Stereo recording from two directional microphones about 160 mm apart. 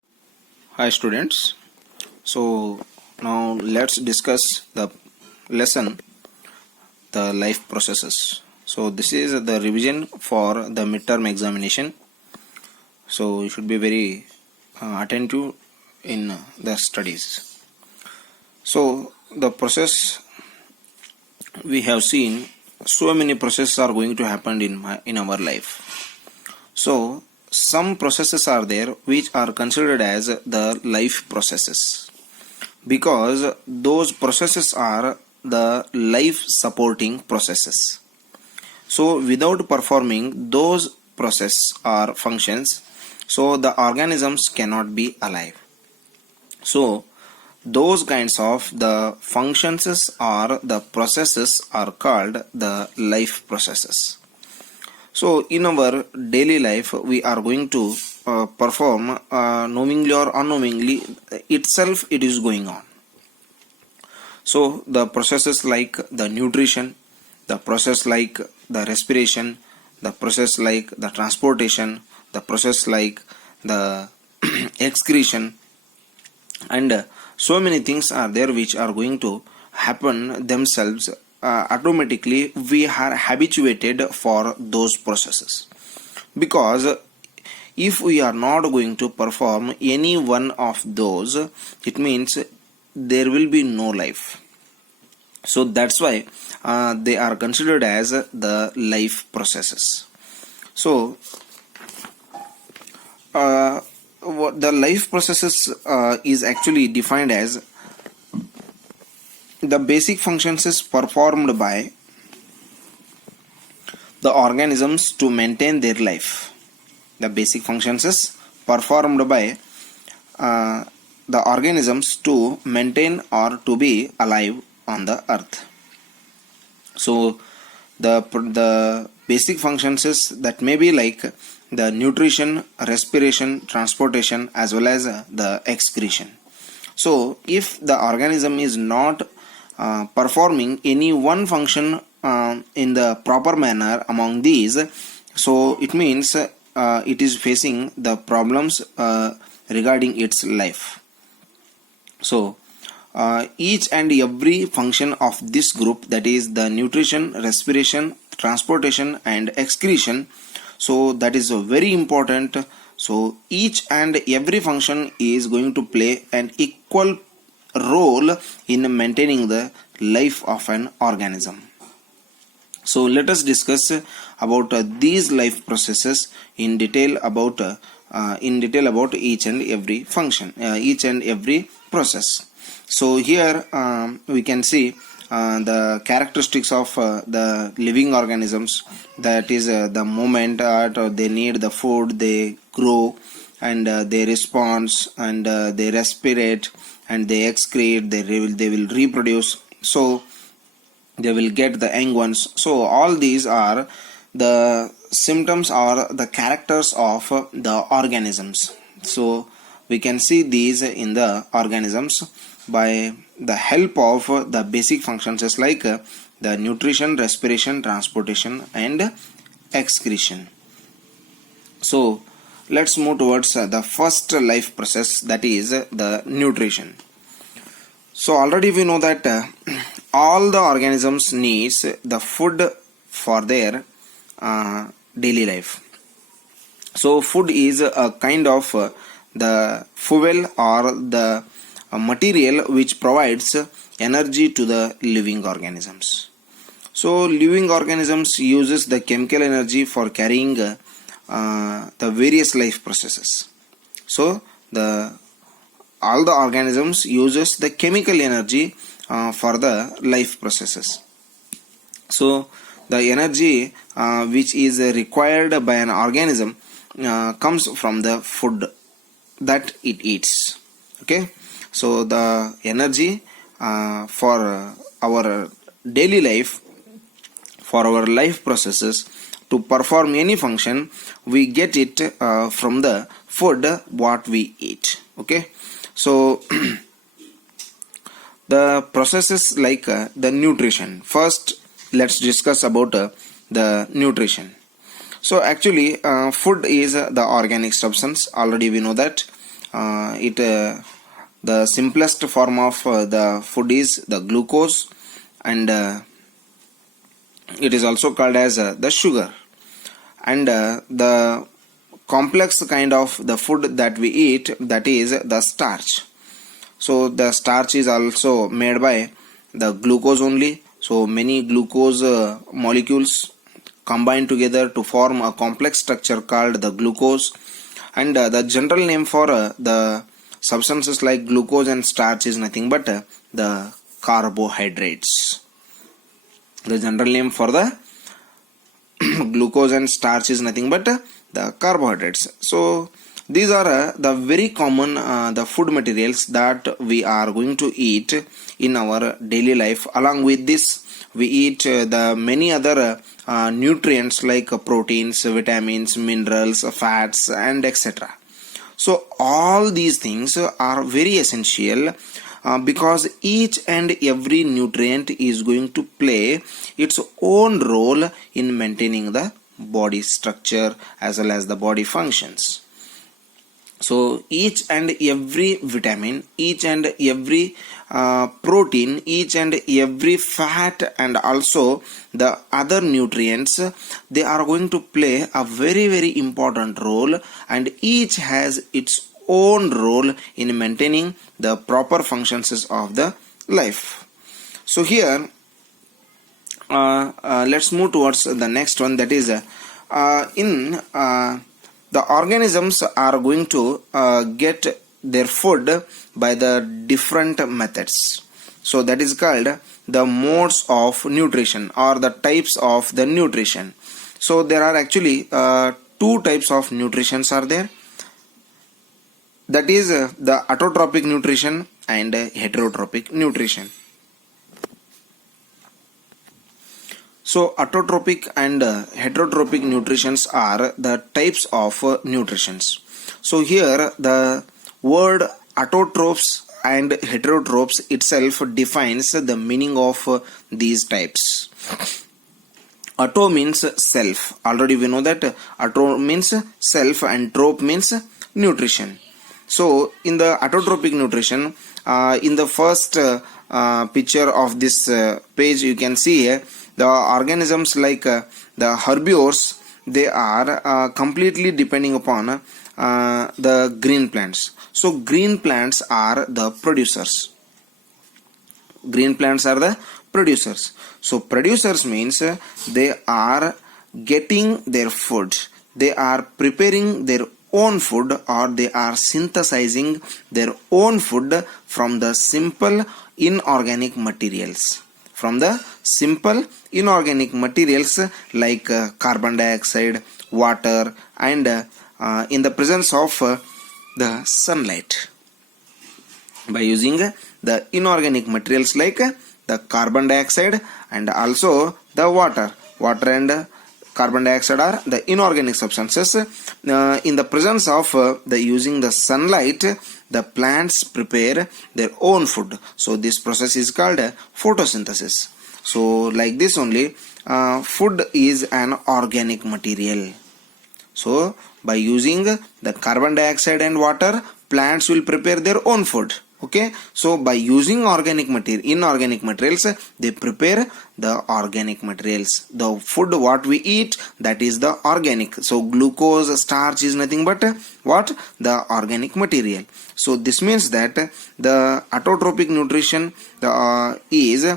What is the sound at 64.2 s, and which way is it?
Speech, 30° right (ahead or behind).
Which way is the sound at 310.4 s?
35° right (ahead or behind).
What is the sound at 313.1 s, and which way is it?
Speech, 30° right (ahead or behind).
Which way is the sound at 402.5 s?
30° right (ahead or behind).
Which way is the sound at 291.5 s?
30° right (ahead or behind).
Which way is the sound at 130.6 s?
35° right (ahead or behind).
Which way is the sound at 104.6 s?
35° right (ahead or behind).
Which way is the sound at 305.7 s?
35° right (ahead or behind).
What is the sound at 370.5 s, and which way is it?
Speech, 20° right (ahead or behind).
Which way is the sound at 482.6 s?
30° right (ahead or behind).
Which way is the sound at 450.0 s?
30° right (ahead or behind).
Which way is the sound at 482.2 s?
15° right (ahead or behind).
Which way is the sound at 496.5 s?
25° right (ahead or behind).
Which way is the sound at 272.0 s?
40° right (ahead or behind).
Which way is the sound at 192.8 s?
30° right (ahead or behind).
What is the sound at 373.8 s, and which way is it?
Speech, 25° right (ahead or behind).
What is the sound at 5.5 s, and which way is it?
Speech, 30° right (ahead or behind).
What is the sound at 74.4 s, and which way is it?
Throat clearing, 45° right (ahead or behind).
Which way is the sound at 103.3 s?
30° right (ahead or behind).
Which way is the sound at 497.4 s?
30° right (ahead or behind).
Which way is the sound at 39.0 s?
30° right (ahead or behind).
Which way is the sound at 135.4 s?
25° right (ahead or behind).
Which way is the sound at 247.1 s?
35° right (ahead or behind).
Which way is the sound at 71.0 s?
35° right (ahead or behind).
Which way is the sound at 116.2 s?
35° right (ahead or behind).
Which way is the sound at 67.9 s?
30° right (ahead or behind).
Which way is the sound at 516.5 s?
30° right (ahead or behind).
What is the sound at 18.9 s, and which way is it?
Speech, 35° right (ahead or behind).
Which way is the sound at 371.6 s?
35° right (ahead or behind).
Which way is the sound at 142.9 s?
30° right (ahead or behind).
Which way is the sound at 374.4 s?
35° right (ahead or behind).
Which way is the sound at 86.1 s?
30° right (ahead or behind).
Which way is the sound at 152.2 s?
35° right (ahead or behind).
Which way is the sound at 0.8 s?
35° right (ahead or behind).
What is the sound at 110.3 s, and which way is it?
Speech, 30° right (ahead or behind).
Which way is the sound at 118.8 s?
35° right (ahead or behind).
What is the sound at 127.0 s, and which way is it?
Speech, 35° right (ahead or behind).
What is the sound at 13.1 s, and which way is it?
Speech, 25° right (ahead or behind).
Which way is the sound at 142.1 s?
35° right (ahead or behind).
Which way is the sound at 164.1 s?
40° right (ahead or behind).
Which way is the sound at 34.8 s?
35° right (ahead or behind).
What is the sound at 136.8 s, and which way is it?
Speech, 30° right (ahead or behind).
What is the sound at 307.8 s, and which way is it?
Speech, 25° right (ahead or behind).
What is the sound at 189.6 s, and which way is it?
Speech, 30° right (ahead or behind).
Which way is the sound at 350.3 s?
35° right (ahead or behind).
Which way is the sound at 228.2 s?
30° right (ahead or behind).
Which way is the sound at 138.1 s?
40° right (ahead or behind).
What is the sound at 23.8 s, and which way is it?
Speech, 30° right (ahead or behind).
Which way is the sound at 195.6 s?
45° right (ahead or behind).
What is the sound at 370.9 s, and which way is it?
Speech, 40° right (ahead or behind).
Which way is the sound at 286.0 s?
30° right (ahead or behind).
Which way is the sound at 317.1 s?
35° right (ahead or behind).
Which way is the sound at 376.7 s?
35° right (ahead or behind).